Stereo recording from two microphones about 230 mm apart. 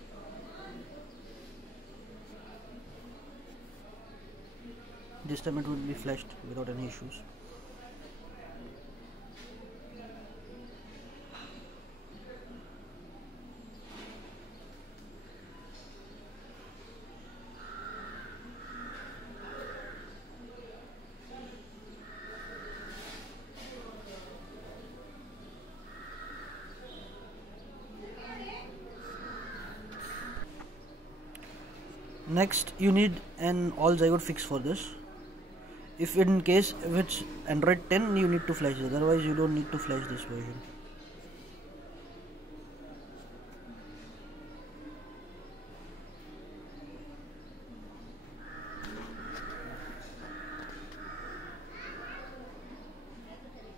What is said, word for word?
This time it will be flashed without any issues. Next, you need an all zygote fix for this. If in case if it's Android ten, you need to flash it, otherwise you don't need to flash this version.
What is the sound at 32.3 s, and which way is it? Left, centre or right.
Speech, centre.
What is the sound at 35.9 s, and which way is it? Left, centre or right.
Speech, centre.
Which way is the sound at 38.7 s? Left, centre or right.
Right.